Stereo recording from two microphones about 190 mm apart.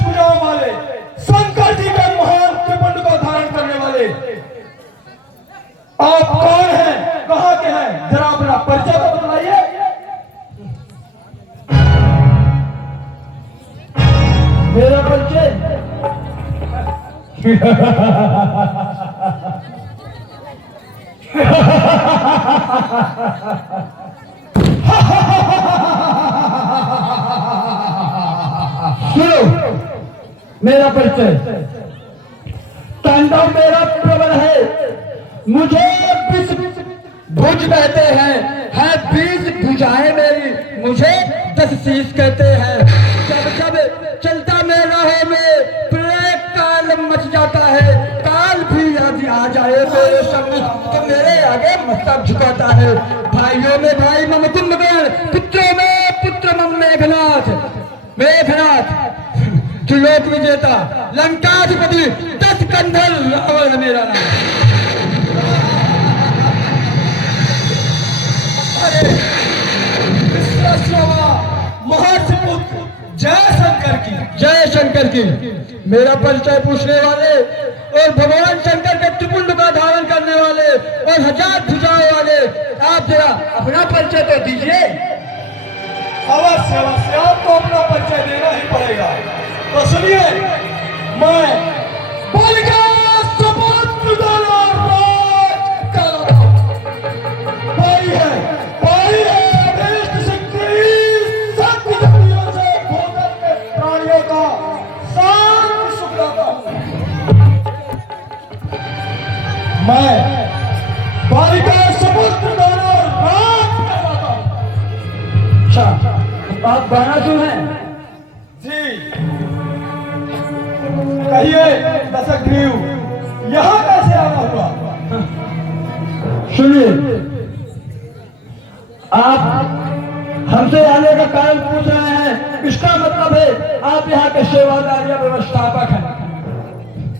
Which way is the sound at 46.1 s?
60° left (ahead or behind).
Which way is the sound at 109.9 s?
45° left (ahead or behind).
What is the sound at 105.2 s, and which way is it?
Child singing, 45° left (ahead or behind).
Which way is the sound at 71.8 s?
60° left (ahead or behind).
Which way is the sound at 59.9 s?
60° left (ahead or behind).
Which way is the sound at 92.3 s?
50° left (ahead or behind).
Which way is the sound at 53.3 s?
65° left (ahead or behind).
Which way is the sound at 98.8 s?
45° left (ahead or behind).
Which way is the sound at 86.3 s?
40° left (ahead or behind).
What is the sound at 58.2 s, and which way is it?
A man's voice, 60° left (ahead or behind).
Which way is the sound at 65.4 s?
60° left (ahead or behind).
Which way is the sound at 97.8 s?
45° left (ahead or behind).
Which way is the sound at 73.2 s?
60° left (ahead or behind).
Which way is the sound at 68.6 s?
60° left (ahead or behind).